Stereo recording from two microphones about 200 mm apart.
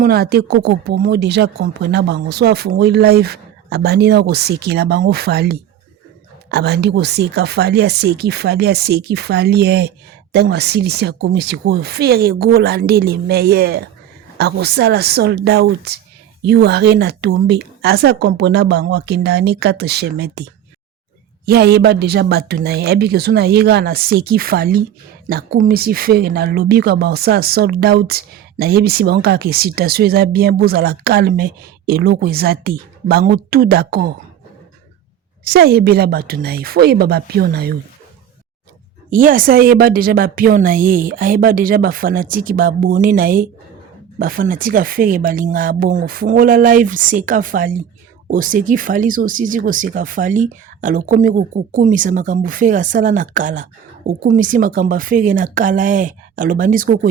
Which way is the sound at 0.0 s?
50° right (ahead or behind).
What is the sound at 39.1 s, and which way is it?
Speech, 45° right (ahead or behind).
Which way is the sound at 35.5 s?
50° right (ahead or behind).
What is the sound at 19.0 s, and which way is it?
Speech, 55° right (ahead or behind).